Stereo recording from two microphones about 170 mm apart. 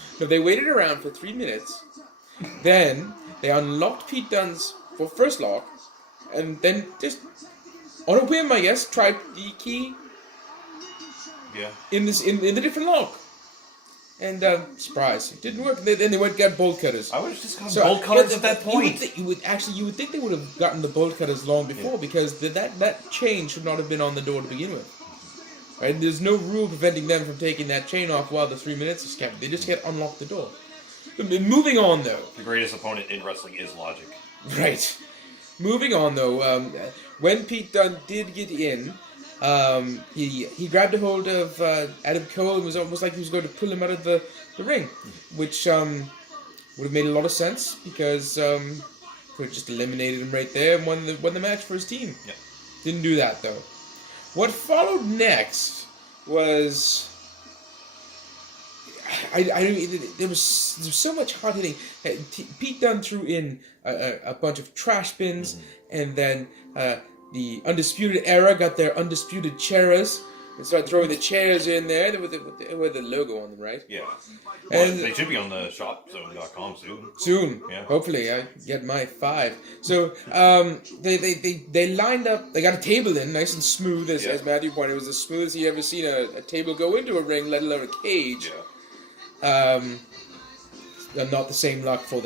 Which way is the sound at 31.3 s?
45° right (ahead or behind).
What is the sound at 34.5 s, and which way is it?
Speech, 40° right (ahead or behind).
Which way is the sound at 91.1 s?
40° right (ahead or behind).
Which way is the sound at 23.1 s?
40° right (ahead or behind).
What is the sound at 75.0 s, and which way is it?
A man's voice, 10° left (ahead or behind).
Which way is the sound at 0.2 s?
45° right (ahead or behind).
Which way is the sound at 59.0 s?
40° right (ahead or behind).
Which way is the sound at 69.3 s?
40° right (ahead or behind).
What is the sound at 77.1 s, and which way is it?
Speech, 40° right (ahead or behind).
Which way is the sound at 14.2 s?
40° right (ahead or behind).